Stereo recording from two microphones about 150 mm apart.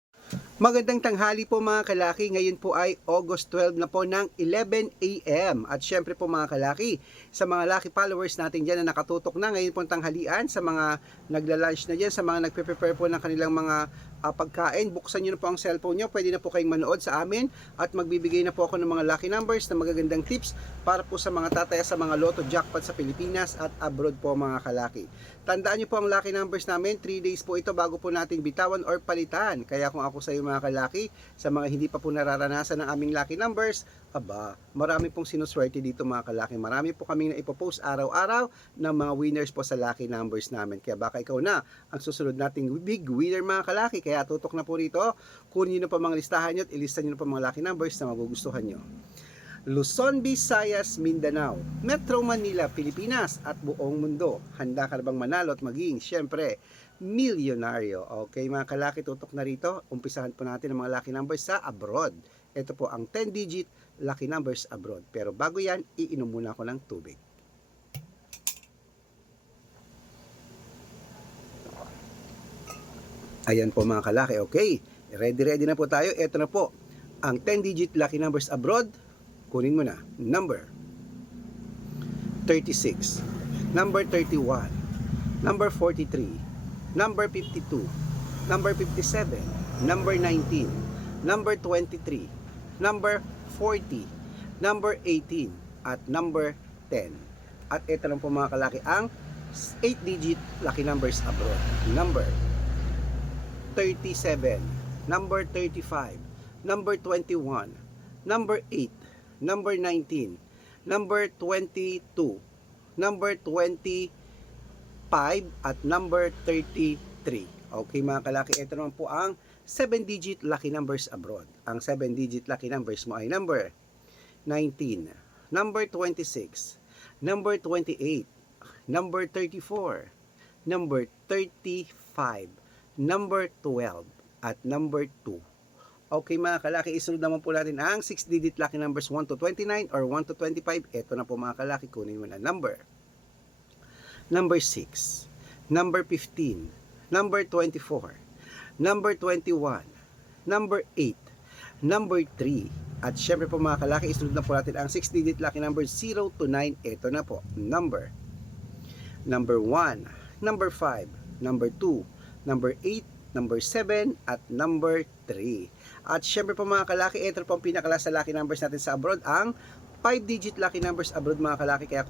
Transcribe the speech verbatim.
Magandang tanghali po mga kalaki. Ngayon po ay August twelve na po ng eleven A M At syempre po mga kalaki, sa mga lucky followers natin dyan na nakatutok na ngayon po tanghalian, sa mga nagla-lunch na dyan, sa mga nagpe-prepare po ng kanilang mga uh, pagkain, buksan nyo na po ang cellphone nyo, pwede na po kayong manood sa amin at magbibigay na po ako ng mga lucky numbers na magagandang tips para po sa mga tataya sa mga lotto jackpot sa Pilipinas at abroad po mga kalaki. Tandaan nyo po ang lucky numbers namin, three days po ito bago po natin bitawan or palitan. Kaya kung ako sa iyo mga kalaki, sa mga hindi pa po nararanasan ng aming lucky numbers, aba, marami pong sinuswerte dito mga kalaki. Marami po kaming na ipopost araw-araw ng mga winners po sa lucky numbers namin. Kaya baka ikaw na ang susunod nating big winner mga kalaki. Kaya tutok na po rito, kunin nyo na po mga listahan nyo at ilista nyo na po mga lucky numbers na magugustuhan nyo. Luzon, Visayas, Mindanao, Metro Manila, Pilipinas at buong mundo. Handa ka na bang manalo at maging, syempre, milyonaryo? Okay mga kalaki, tutok na rito. Umpisahan po natin ang mga lucky numbers sa abroad. Ito po ang ten digit lucky numbers abroad. Pero bago yan, iinom muna ako ng tubig. Ayan po mga kalaki, okay. Ready ready na po tayo. Ito na po ang ten digit lucky numbers abroad. Kunin mo na. Number thirty-six, number thirty-one, number forty-three, number fifty-two, number fifty-seven, number nineteen, number twenty-three, number forty, number eighteen, at number ten. At ito lang po mga kalaki ang eight digit lucky numbers abroad. Number thirty-seven, number thirty-five, number twenty-one, number eight, number nineteen, number twenty-two, number twenty-five, at number thirty-three. Okay mga kalaki, ito naman po ang seven digit lucky numbers abroad. Ang seven digit lucky numbers mo ay number nineteen, number twenty-six, number twenty-eight, number thirty-four, number thirty-five, number twelve, at number two. Okay mga kalaki, isunod naman po natin ang six digit lucky numbers one to twenty-nine or one to twenty-five. Ito na po mga kalaki, kunin mo na. Number Number six, number fifteen, number twenty-four, number twenty-one, number eight, number three. At syempre po mga kalaki, isunod na po natin ang six digit lucky numbers zero to nine. Ito na po. Number Number one, number five, number two, number eight, number seven, at number three. At syempre po mga kalaki, ito po ang pinakala sa lucky numbers natin sa abroad, ang five digit lucky numbers abroad mga kalaki. Kaya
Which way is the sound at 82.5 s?
Centre (ahead or behind).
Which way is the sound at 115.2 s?
Centre (ahead or behind).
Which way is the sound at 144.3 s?
5° right (ahead or behind).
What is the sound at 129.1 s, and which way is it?
Speech, 5° right (ahead or behind).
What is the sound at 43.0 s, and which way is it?
Speech, 5° right (ahead or behind).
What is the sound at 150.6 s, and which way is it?
A man's voice, 5° right (ahead or behind).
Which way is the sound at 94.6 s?
5° right (ahead or behind).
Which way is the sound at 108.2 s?
5° right (ahead or behind).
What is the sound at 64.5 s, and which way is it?
A man's voice, 5° right (ahead or behind).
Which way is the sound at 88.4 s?
Centre (ahead or behind).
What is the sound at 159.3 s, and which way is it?
A man's voice, 5° right (ahead or behind).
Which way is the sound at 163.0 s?
5° right (ahead or behind).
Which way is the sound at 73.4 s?
Centre (ahead or behind).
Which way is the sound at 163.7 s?
Centre (ahead or behind).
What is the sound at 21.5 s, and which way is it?
Speech, 5° right (ahead or behind).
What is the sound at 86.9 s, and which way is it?
Speech, 5° right (ahead or behind).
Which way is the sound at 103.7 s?
5° right (ahead or behind).